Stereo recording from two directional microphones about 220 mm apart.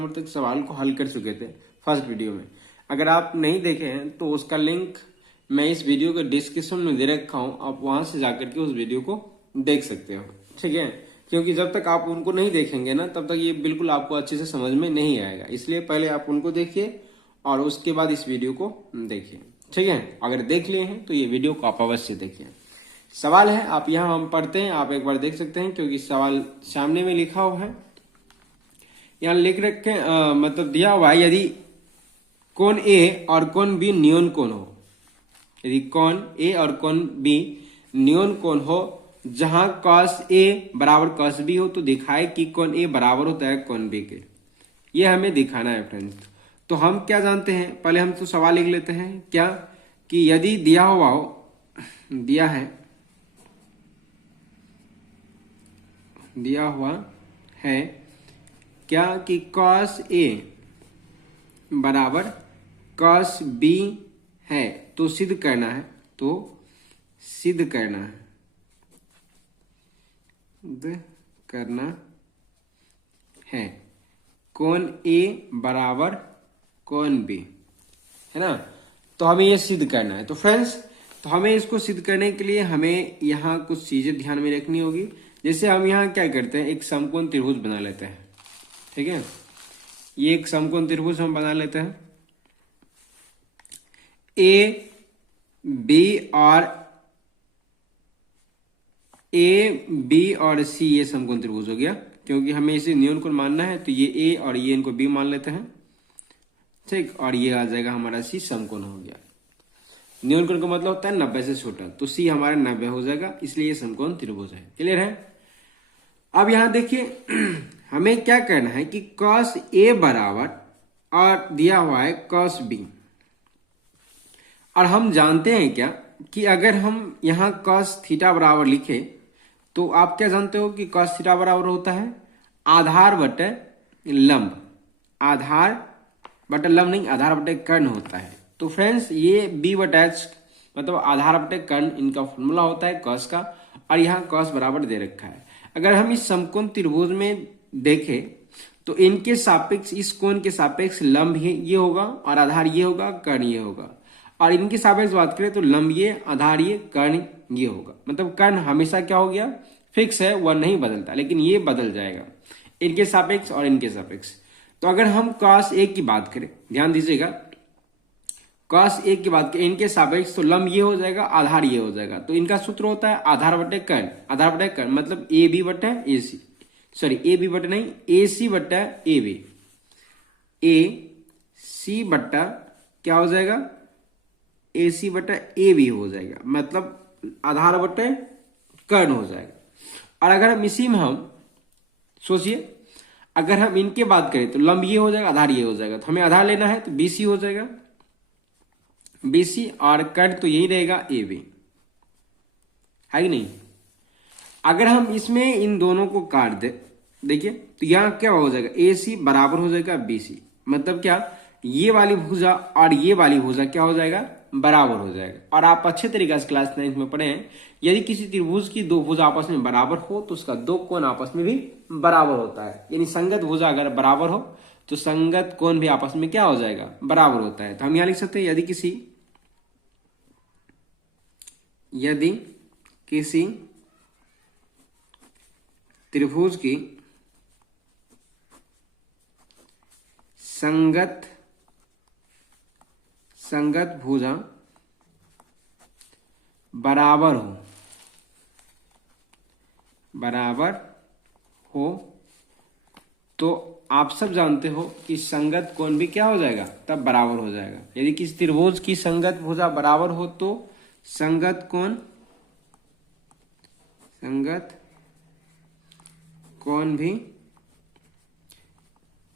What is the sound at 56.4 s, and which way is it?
Speech, 40° right (ahead or behind).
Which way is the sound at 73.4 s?
35° right (ahead or behind).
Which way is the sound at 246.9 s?
35° right (ahead or behind).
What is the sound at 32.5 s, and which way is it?
Speech, 30° right (ahead or behind).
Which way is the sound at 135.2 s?
35° right (ahead or behind).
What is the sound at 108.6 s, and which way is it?
Speech, 20° right (ahead or behind).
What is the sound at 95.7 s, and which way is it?
Speech, 40° right (ahead or behind).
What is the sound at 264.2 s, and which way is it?
Speech, 40° right (ahead or behind).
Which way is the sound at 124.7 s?
35° right (ahead or behind).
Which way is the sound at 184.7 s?
40° right (ahead or behind).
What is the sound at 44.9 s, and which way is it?
Speech, 35° right (ahead or behind).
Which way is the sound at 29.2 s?
30° right (ahead or behind).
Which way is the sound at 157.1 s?
35° right (ahead or behind).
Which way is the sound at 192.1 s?
35° right (ahead or behind).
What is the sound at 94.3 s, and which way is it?
Speech, 40° right (ahead or behind).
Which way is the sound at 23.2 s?
20° right (ahead or behind).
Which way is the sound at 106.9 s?
40° right (ahead or behind).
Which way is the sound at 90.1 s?
35° right (ahead or behind).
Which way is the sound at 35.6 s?
35° right (ahead or behind).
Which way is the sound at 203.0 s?
35° right (ahead or behind).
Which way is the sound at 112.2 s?
40° right (ahead or behind).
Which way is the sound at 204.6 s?
35° right (ahead or behind).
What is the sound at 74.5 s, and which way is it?
Speech, 40° right (ahead or behind).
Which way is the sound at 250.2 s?
35° right (ahead or behind).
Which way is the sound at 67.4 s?
35° right (ahead or behind).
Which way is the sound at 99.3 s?
40° right (ahead or behind).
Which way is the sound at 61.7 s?
40° right (ahead or behind).